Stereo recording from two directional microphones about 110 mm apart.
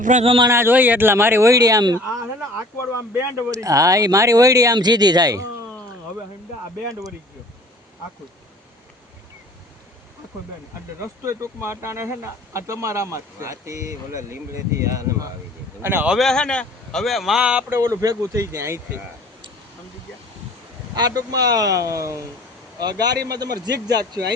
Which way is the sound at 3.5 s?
30° right (ahead or behind).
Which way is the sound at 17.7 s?
30° right (ahead or behind).